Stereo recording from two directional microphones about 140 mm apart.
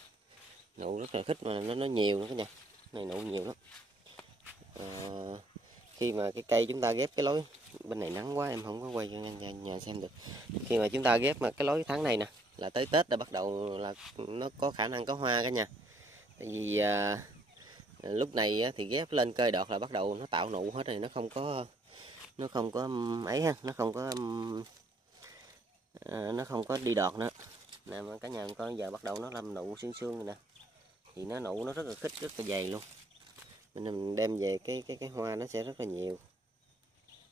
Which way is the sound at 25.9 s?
25° right (ahead or behind).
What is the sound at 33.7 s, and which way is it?
Speech, 35° right (ahead or behind).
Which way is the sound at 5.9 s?
20° right (ahead or behind).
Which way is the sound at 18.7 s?
35° right (ahead or behind).